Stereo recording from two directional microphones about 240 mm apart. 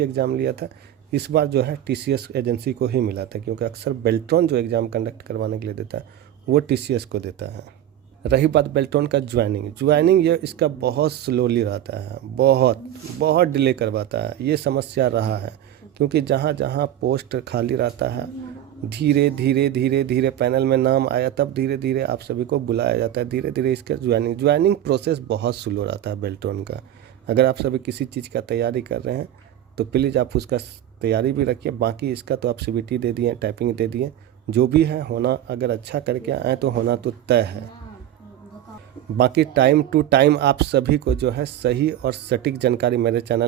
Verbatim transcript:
Exam लिया था, इस बार जो है टीसीएस एजेंसी को ही मिला था, क्योंकि अक्सर बेल्ट्रॉन जो एग्ज़ाम कंडक्ट करवाने के लिए देता है वो टीसीएस को देता है। रही बात बेल्ट्रॉन का ज्वाइनिंग ज्वाइनिंग ये इसका बहुत स्लोली रहता है, बहुत बहुत डिले करवाता है। ये समस्या रहा है, क्योंकि जहाँ जहाँ पोस्ट खाली रहता है धीरे धीरे धीरे धीरे पैनल में नाम आया तब धीरे धीरे आप सभी को बुलाया जाता है, धीरे धीरे इसका ज्वाइनिंग ज्वाइनिंग प्रोसेस बहुत स्लो रहता है बेल्ट्रॉन का। अगर आप सभी किसी चीज़ का तैयारी कर रहे हैं तो प्लीज़ आप उसका तैयारी भी रखिए। बाकी इसका तो आप सीबीटी दे दिए, टाइपिंग दे दिए, जो भी है होना, अगर अच्छा करके आए तो होना तो तय है। बाकी टाइम टू टाइम आप सभी को जो है सही और सटीक जानकारी मेरे चैनल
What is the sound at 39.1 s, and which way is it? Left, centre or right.
Speech, right.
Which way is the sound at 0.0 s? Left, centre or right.
Right.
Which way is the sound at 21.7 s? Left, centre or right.
Right.